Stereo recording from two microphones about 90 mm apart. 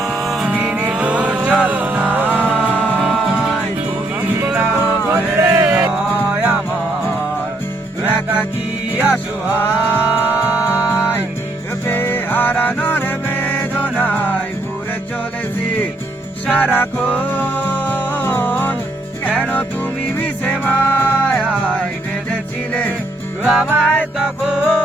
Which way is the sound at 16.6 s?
20° left (ahead or behind).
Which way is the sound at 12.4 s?
20° left (ahead or behind).